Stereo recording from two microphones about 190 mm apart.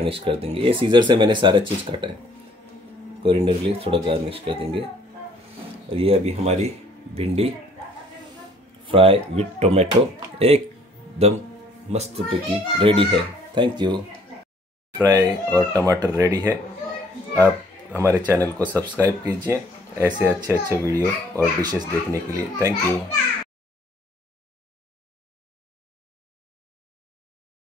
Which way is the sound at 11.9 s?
35° right (ahead or behind).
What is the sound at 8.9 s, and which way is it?
Speech, 30° right (ahead or behind).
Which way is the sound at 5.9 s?
30° right (ahead or behind).